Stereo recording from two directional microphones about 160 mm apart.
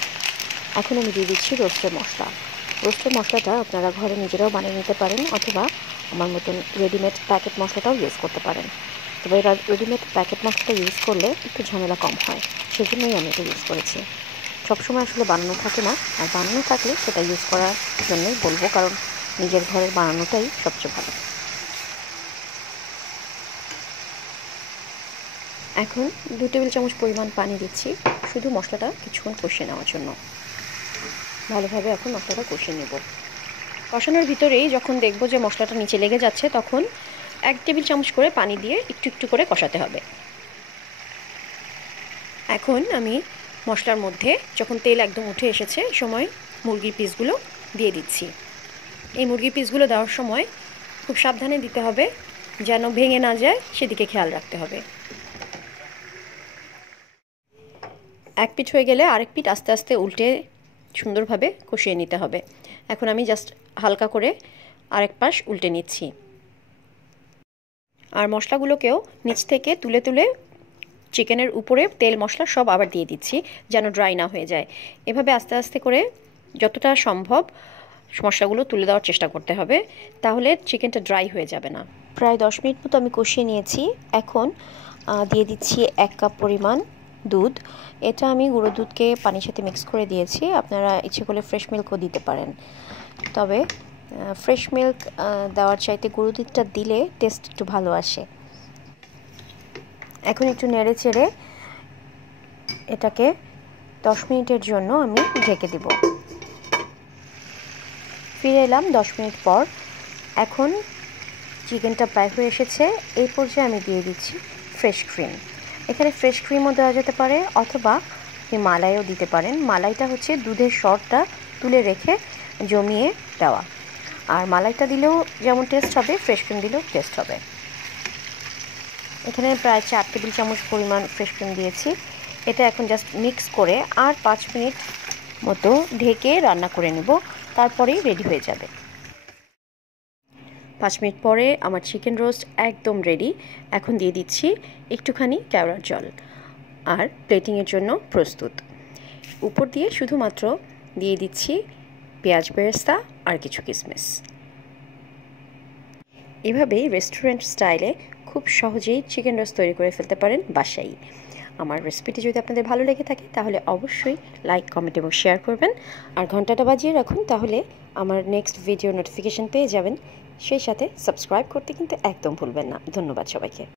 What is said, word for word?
এখন আমি দিয়ে দিচ্ছি রোস্টের মশলা। রোস্টের মশলাটা আপনারা ঘরে নিজেরাও বানিয়ে নিতে পারেন অথবা আমার মতন রেডিমেড প্যাকেট মশলাটাও ইউজ করতে পারেন। তবে এবার রেডিমেড প্যাকেট মশলাটা ইউজ করলে একটু ঝামেলা কম হয়, সেজন্যই আমি এটা ইউজ করেছি। সবসময় আসলে বানানো থাকে না, আর বানানো থাকলে সেটা ইউজ করার জন্যই বলবো, কারণ নিজের ঘরের বানানোটাই সবচেয়ে ভালো। এখন দু টেবিল চামচ পরিমাণ পানি দিচ্ছি শুধু মশলাটা কিছুক্ষণ কষিয়ে নেওয়ার জন্য। ভালোভাবে এখন মশলাটা কষিয়ে নেব। কষানোর ভিতরেই যখন দেখব যে মশলাটা নিচে লেগে যাচ্ছে, তখন এক টেবিল চামচ করে পানি দিয়ে একটু একটু করে কষাতে হবে। এখন আমি মশলার মধ্যে যখন তেল একদম উঠে এসেছে, এই সময় মুরগির পিসগুলো দিয়ে দিচ্ছি। এই মুরগির পিসগুলো দেওয়ার সময় খুব সাবধানে দিতে হবে, যেন ভেঙে না যায় সেদিকে খেয়াল রাখতে হবে। এক পিঠ হয়ে গেলে আরেক পিঠ আস্তে আস্তে উল্টে সুন্দরভাবে কষিয়ে নিতে হবে। এখন আমি জাস্ট হালকা করে আরেক পাশ উল্টে নিচ্ছি। আর মশলাগুলোকেও নিচ থেকে তুলে তুলে চিকেনের উপরে তেল মশলা সব আবার দিয়ে দিচ্ছি, যেন ড্রাই না হয়ে যায়। এভাবে আস্তে আস্তে করে যতটা সম্ভব মশলাগুলো তুলে দেওয়ার চেষ্টা করতে হবে, তাহলে চিকেনটা ড্রাই হয়ে যাবে না। প্রায় দশ মিনিট মতো আমি কষিয়ে নিয়েছি। এখন দিয়ে দিচ্ছি এক কাপ পরিমাণ দুধ। এটা আমি গুঁড়ো দুধকে পানির সাথে মিক্স করে দিয়েছি, আপনারা ইচ্ছে করলে ফ্রেশ মিল্কও দিতে পারেন। তবে ফ্রেশ মিল্ক দেওয়ার চাইতে গুঁড়ো দুধটা দিলে টেস্ট একটু ভালো আসে। এখন একটু নেড়ে চেড়ে এটাকে দশ মিনিটের জন্য আমি ঢেকে দিব। ফিরে এলাম দশ মিনিট পর। এখন চিকেনটা প্রায় হয়ে এসেছে। এই পর্যায়ে আমি দিয়ে দিচ্ছি ফ্রেশ ক্রিম। এখানে ফ্রেশ ক্রিমও দেওয়া যেতে পারে অথবা আপনি মালাইও দিতে পারেন। মালাইটা হচ্ছে দুধের সরটা তুলে রেখে জমিয়ে দেওয়া, আর মালাইটা দিলেও যেমন টেস্ট হবে, ফ্রেশ ক্রিম দিলেও টেস্ট হবে। এখানে প্রায় চার টেবিল চামচ পরিমাণ ফ্রেশ ক্রিম দিয়েছি। এটা এখন জাস্ট মিক্স করে আর পাঁচ মিনিট মতো ঢেকে রান্না করে নেব, তারপরেই রেডি হয়ে যাবে। পাঁচ মিনিট পরে আমার চিকেন রোস্ট একদম রেডি। এখন দিয়ে দিচ্ছি একটুখানি কেওড়ার জল, আর প্লেটিংয়ের জন্য প্রস্তুত। উপর দিয়ে শুধুমাত্র দিয়ে দিচ্ছি পেঁয়াজ বেরেস্তা আর কিছু কিশমিশ। এভাবেই রেস্টুরেন্ট স্টাইলে খুব সহজেই চিকেন রোস্ট তৈরি করে ফেলতে পারেন বাসায়। আমার রেসিপিটি যদি আপনাদের ভালো লেগে থাকে তাহলে অবশ্যই লাইক, কমেন্ট এবং শেয়ার করবেন, আর ঘন্টাটা বাজিয়ে রাখুন, তাহলে আমার নেক্সট ভিডিও নোটিফিকেশন পেয়ে যাবেন। সেই সাথে সাবস্ক্রাইব করতে কিন্তু একদম ভুলবেন না। ধন্যবাদ সবাইকে।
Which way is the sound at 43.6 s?
30° left (ahead or behind).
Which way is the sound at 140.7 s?
40° left (ahead or behind).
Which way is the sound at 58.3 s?
30° left (ahead or behind).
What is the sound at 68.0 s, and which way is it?
A woman's voice, 30° left (ahead or behind).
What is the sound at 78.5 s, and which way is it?
A woman's voice, 20° left (ahead or behind).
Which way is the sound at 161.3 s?
20° left (ahead or behind).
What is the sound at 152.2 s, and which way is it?
A woman's voice, 45° left (ahead or behind).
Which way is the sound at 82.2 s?
45° left (ahead or behind).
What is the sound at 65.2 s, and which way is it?
A woman's voice, 25° left (ahead or behind).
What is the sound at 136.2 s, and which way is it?
A woman's voice, 35° left (ahead or behind).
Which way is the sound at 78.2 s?
35° left (ahead or behind).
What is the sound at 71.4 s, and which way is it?
A woman's voice, 15° left (ahead or behind).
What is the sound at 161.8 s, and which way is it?
A woman's voice, 30° left (ahead or behind).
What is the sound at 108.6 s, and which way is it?
Speech, 30° left (ahead or behind).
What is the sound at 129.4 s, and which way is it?
Speech, 30° left (ahead or behind).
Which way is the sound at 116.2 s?
15° left (ahead or behind).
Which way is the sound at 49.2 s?
15° left (ahead or behind).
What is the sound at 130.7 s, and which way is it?
Speech, 15° left (ahead or behind).